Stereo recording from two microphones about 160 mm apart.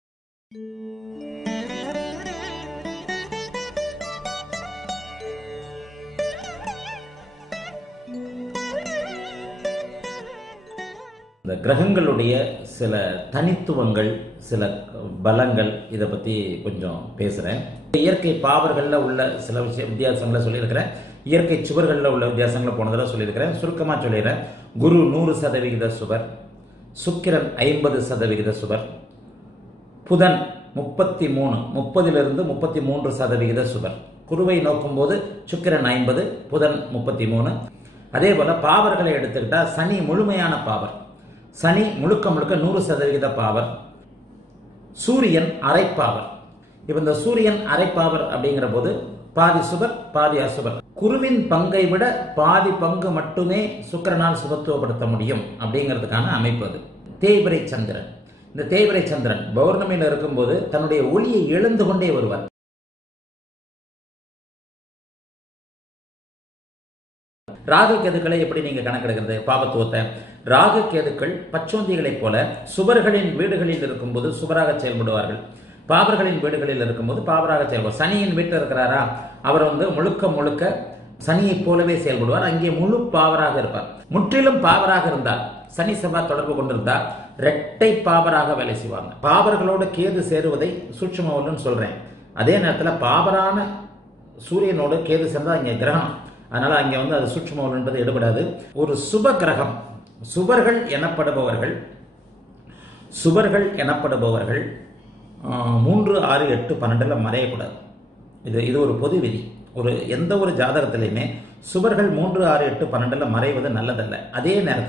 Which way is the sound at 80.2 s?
15° right (ahead or behind).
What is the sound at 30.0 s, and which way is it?
A man's voice, 15° right (ahead or behind).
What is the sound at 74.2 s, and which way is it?
A man's voice, 15° right (ahead or behind).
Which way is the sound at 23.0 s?
15° right (ahead or behind).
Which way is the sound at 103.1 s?
15° right (ahead or behind).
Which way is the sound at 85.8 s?
15° right (ahead or behind).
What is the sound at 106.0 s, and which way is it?
A man's voice, 15° right (ahead or behind).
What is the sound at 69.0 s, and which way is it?
A man's voice, 15° right (ahead or behind).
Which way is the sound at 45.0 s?
15° right (ahead or behind).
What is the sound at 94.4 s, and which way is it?
A man's voice, 15° right (ahead or behind).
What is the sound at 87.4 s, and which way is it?
A man's voice, 15° right (ahead or behind).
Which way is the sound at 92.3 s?
15° right (ahead or behind).